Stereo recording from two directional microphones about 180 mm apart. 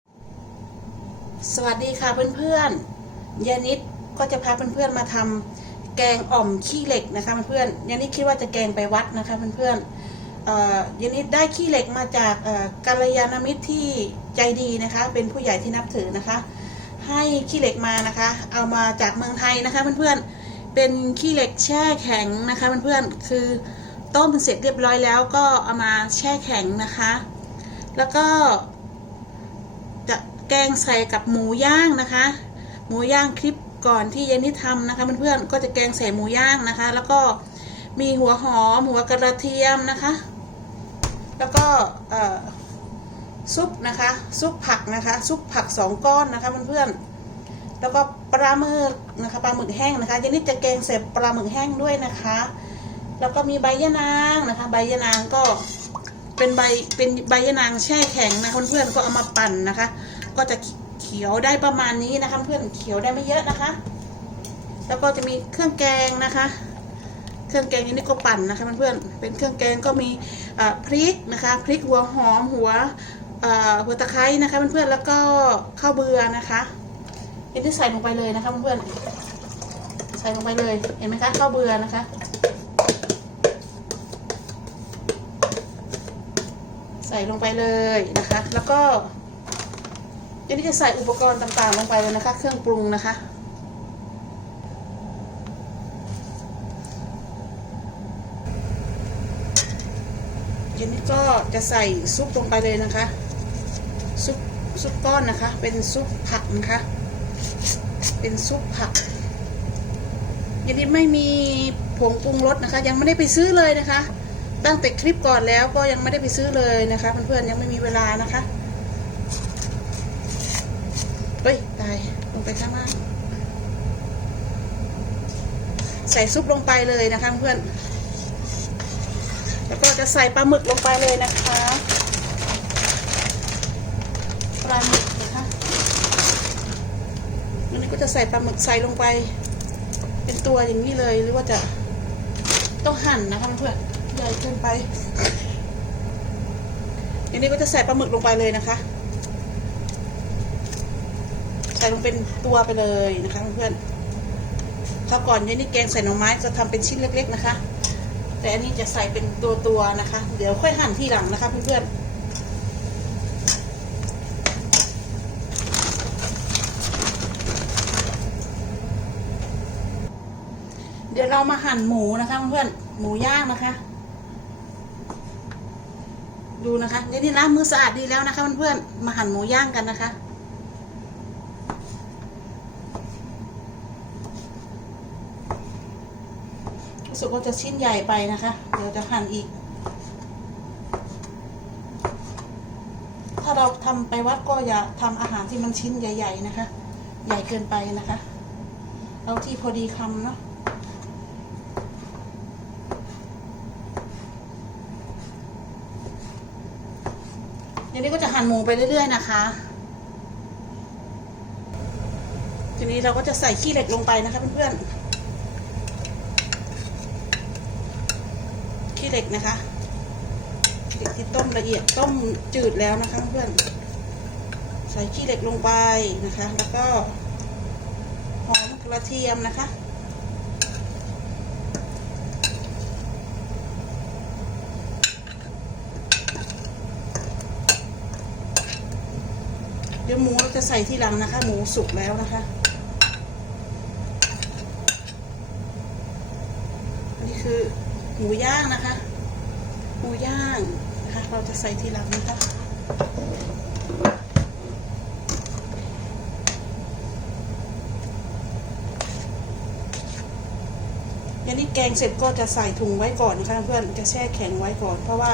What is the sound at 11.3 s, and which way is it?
A woman's voice, 55° left (ahead or behind).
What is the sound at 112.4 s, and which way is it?
A woman's voice, 65° left (ahead or behind).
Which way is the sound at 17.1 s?
55° left (ahead or behind).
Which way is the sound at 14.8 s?
55° left (ahead or behind).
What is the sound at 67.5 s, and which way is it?
A woman's voice, 65° left (ahead or behind).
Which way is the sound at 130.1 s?
65° left (ahead or behind).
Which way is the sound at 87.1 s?
60° left (ahead or behind).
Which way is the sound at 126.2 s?
65° left (ahead or behind).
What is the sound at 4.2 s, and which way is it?
A woman's voice, 50° left (ahead or behind).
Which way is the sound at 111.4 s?
65° left (ahead or behind).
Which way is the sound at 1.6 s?
55° left (ahead or behind).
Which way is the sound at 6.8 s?
55° left (ahead or behind).